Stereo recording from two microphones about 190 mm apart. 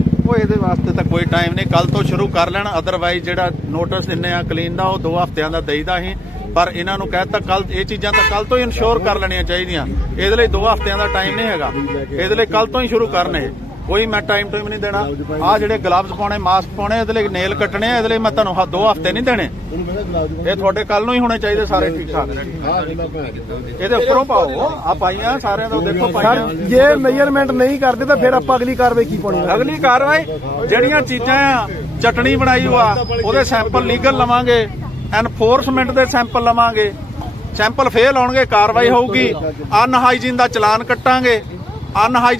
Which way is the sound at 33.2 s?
10° right (ahead or behind).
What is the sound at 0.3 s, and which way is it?
Speech, 5° right (ahead or behind).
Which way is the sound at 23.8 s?
10° right (ahead or behind).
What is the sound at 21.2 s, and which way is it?
Speech, 5° right (ahead or behind).